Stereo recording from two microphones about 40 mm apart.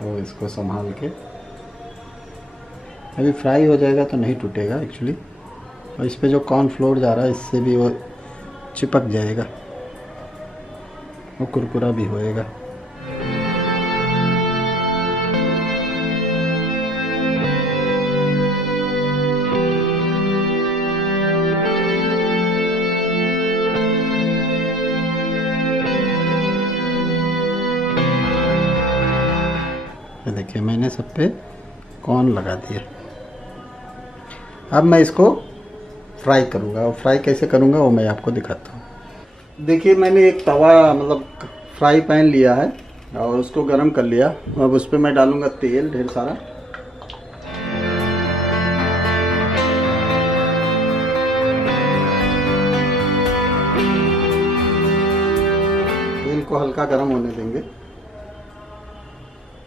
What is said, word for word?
तो इसको संभाल के अभी फ्राई हो जाएगा तो नहीं टूटेगा एक्चुअली, और इस पे जो कॉर्नफ्लोर जा रहा है इससे भी वो चिपक जाएगा, वो कुरकुरा भी होएगा। देखिए मैंने सब पे कॉर्न लगा दिया। अब मैं इसको फ्राई करूँगा, और फ्राई कैसे करूँगा वो मैं आपको दिखाता हूँ। देखिए मैंने एक तवा मतलब फ्राई पैन लिया है और उसको गरम कर लिया। अब उस पर मैं डालूँगा तेल ढेर सारा। तेल को हल्का गरम होने देंगे।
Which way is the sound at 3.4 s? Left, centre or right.
Centre.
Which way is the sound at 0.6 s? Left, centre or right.
Centre.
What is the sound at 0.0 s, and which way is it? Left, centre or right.
Speech, centre.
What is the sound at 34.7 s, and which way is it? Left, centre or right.
Speech, left.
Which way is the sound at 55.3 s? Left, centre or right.
Centre.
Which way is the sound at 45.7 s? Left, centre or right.
Centre.